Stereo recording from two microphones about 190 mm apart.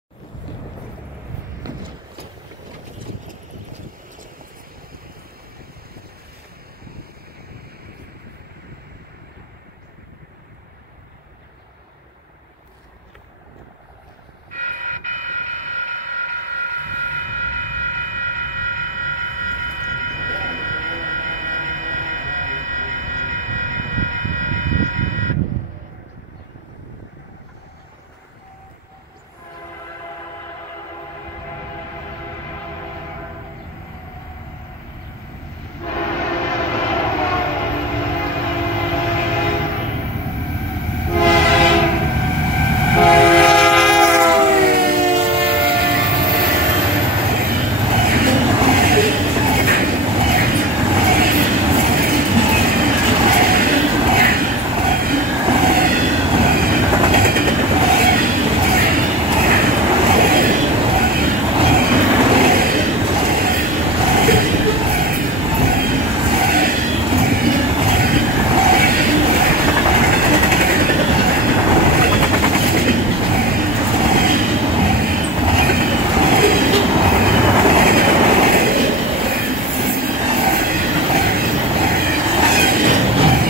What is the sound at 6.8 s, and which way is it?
Wind, 55° right (ahead or behind).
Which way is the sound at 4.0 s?
45° right (ahead or behind).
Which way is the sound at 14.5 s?
40° right (ahead or behind).